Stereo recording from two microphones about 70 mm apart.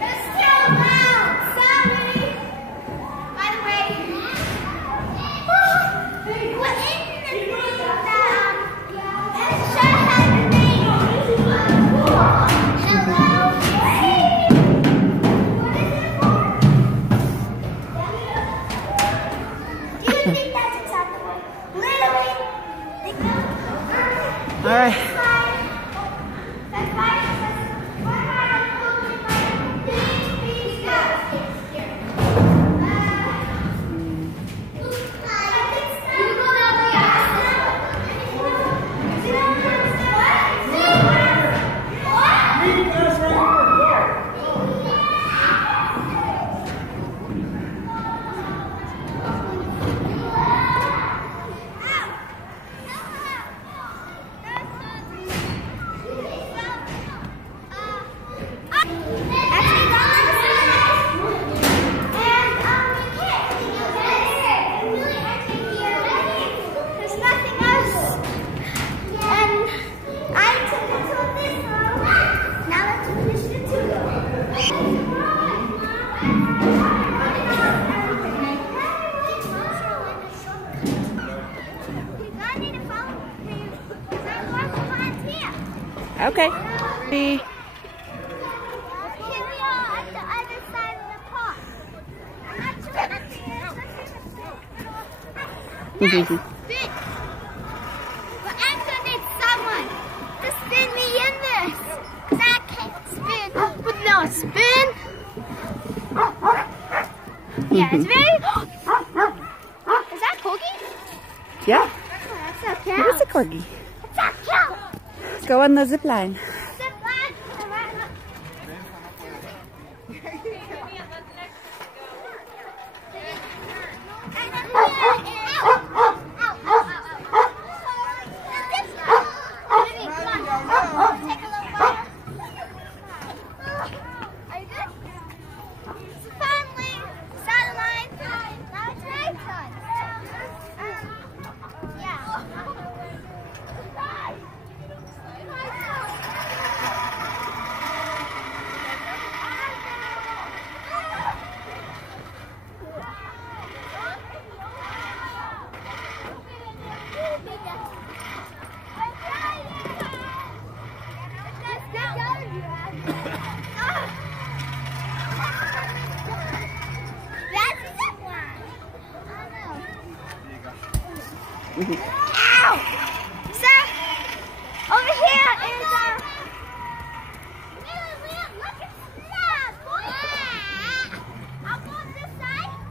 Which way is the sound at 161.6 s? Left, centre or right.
Centre.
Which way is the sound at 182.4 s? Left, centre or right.
Centre.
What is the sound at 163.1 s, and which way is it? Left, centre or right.
Vehicle, centre.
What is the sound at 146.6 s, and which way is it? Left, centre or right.
Vehicle, left.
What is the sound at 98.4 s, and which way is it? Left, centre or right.
Chatter, centre.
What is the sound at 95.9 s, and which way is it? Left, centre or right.
Speech, centre.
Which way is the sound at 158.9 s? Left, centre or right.
Centre.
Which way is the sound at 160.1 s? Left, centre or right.
Centre.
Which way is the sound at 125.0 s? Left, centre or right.
Centre.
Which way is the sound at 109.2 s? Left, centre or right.
Centre.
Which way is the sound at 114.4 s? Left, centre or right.
Centre.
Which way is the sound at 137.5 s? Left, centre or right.
Centre.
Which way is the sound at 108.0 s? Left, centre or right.
Centre.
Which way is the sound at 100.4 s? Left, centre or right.
Left.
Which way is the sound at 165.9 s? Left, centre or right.
Left.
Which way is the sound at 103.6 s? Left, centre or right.
Centre.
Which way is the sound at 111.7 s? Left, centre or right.
Left.